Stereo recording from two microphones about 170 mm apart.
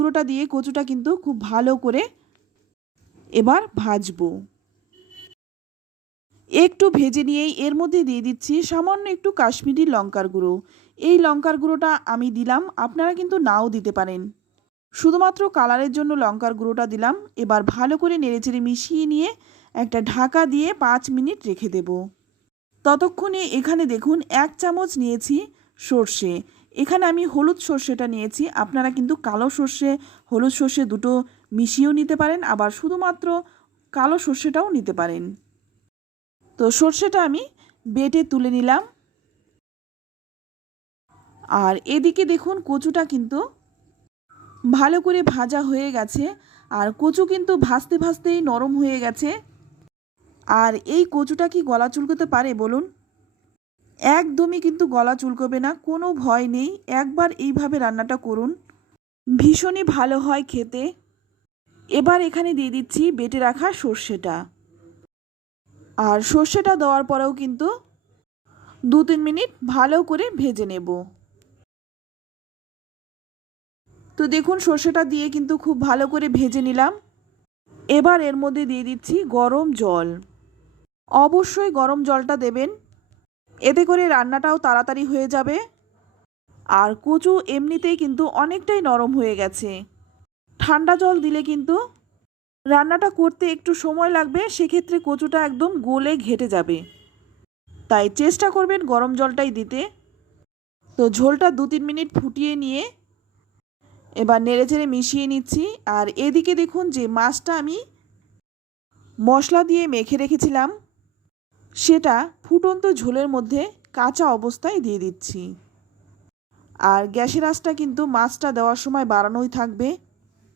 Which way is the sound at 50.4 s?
40° right (ahead or behind).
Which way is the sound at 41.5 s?
40° right (ahead or behind).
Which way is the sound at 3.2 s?
40° right (ahead or behind).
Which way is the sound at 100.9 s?
40° right (ahead or behind).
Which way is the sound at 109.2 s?
45° right (ahead or behind).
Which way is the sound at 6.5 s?
50° right (ahead or behind).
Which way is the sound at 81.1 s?
45° right (ahead or behind).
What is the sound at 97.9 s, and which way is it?
Speech, 35° right (ahead or behind).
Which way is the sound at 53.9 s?
40° right (ahead or behind).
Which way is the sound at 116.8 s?
45° right (ahead or behind).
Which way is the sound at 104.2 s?
40° right (ahead or behind).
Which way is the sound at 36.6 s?
40° right (ahead or behind).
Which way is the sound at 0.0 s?
40° right (ahead or behind).